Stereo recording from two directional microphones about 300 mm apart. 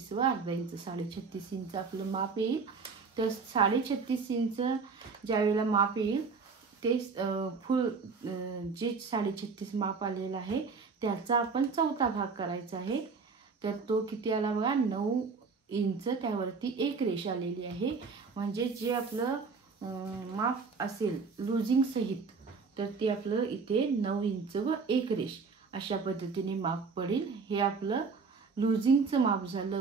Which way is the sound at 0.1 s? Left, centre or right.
Right.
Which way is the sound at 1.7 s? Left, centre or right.
Centre.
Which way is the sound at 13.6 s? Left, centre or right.
Centre.